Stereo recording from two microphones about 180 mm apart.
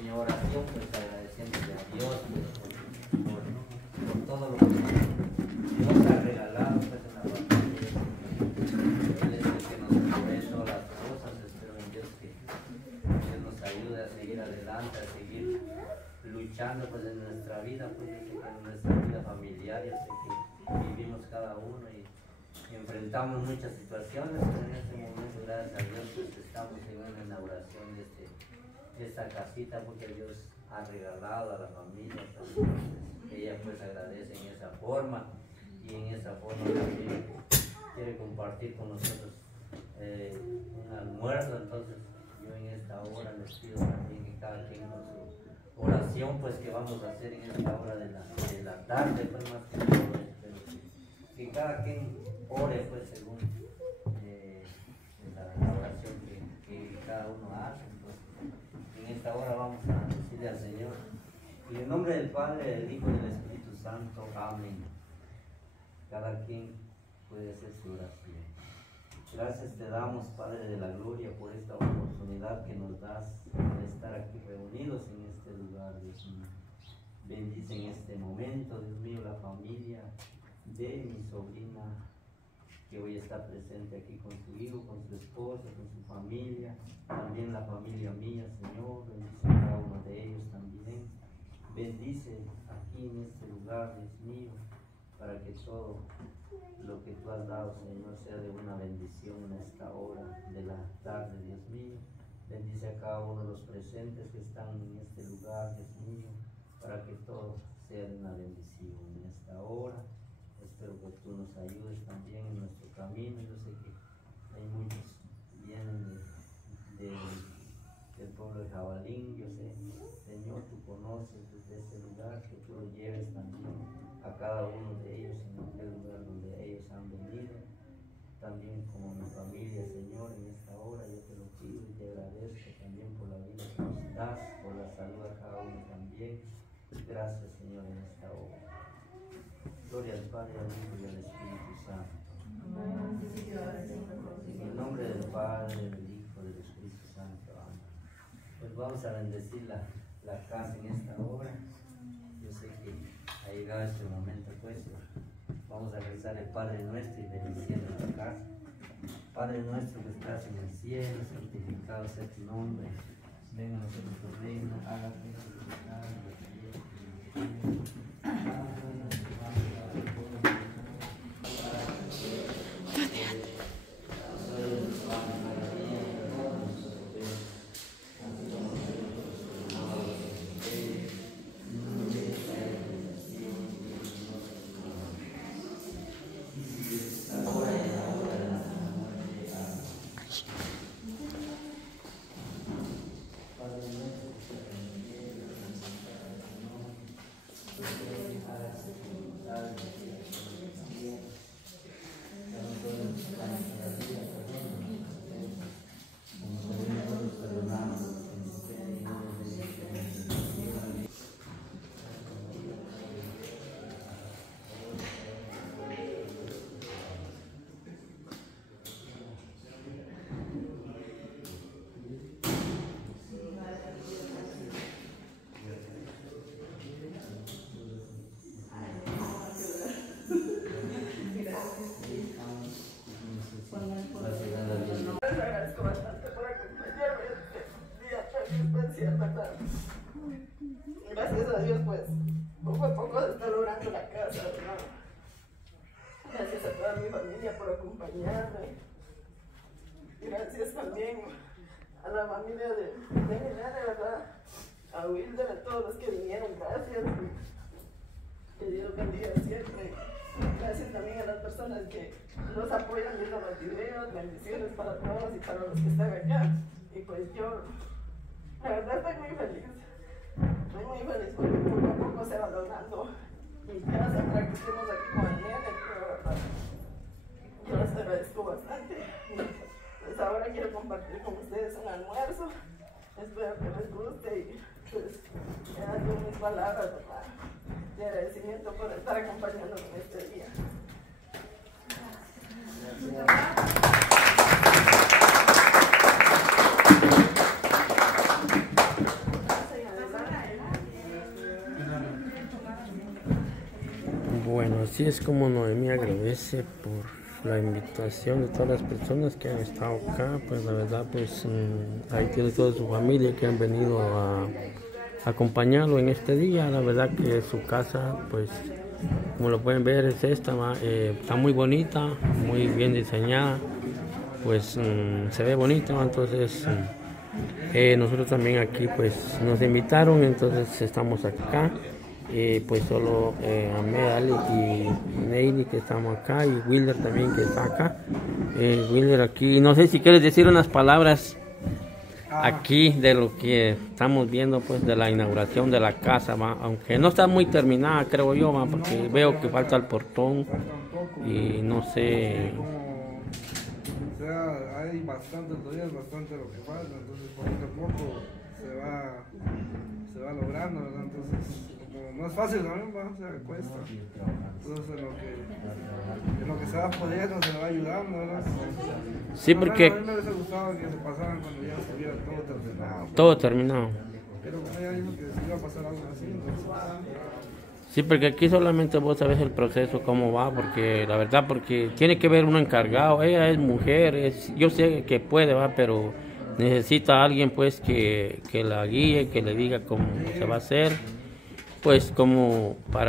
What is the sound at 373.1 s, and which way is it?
A man's voice, centre (ahead or behind).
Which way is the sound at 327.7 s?
5° left (ahead or behind).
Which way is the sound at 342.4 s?
Centre (ahead or behind).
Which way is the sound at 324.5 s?
5° left (ahead or behind).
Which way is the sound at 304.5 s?
10° left (ahead or behind).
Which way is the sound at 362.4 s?
5° left (ahead or behind).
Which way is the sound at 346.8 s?
Centre (ahead or behind).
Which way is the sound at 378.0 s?
Centre (ahead or behind).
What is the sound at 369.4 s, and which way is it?
A man's voice, centre (ahead or behind).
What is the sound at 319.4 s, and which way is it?
Speech, 15° left (ahead or behind).